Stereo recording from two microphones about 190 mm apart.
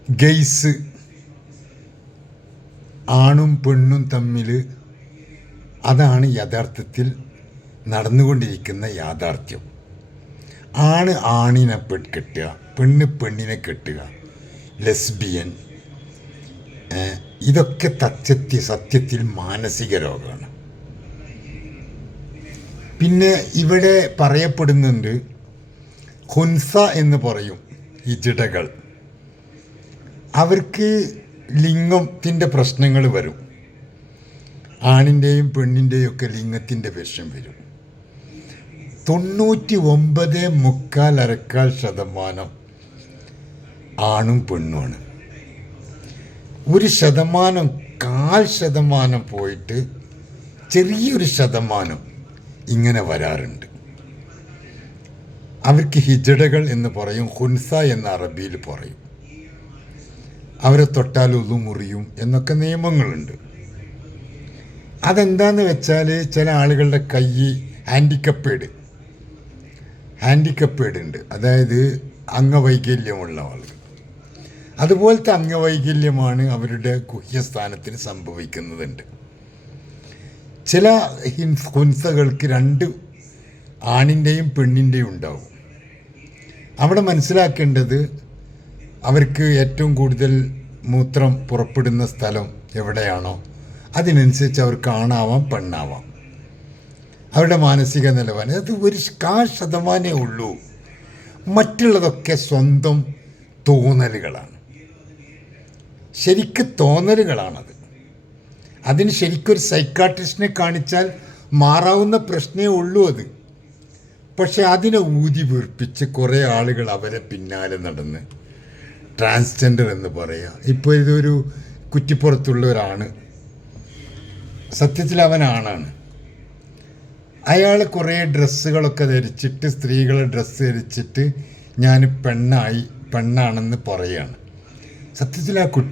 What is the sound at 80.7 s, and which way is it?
A man's voice, 15° right (ahead or behind).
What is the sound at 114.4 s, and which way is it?
Speech, 10° right (ahead or behind).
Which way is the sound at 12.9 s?
15° right (ahead or behind).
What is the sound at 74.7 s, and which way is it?
A man's voice, 10° right (ahead or behind).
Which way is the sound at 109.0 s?
10° right (ahead or behind).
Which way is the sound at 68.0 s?
10° right (ahead or behind).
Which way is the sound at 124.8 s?
10° right (ahead or behind).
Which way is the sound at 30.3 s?
15° right (ahead or behind).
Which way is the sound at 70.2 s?
15° right (ahead or behind).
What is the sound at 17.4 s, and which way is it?
A man's voice, 15° right (ahead or behind).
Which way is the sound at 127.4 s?
15° right (ahead or behind).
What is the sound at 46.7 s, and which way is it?
Speech, 10° right (ahead or behind).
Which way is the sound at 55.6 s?
10° right (ahead or behind).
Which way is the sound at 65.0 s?
15° right (ahead or behind).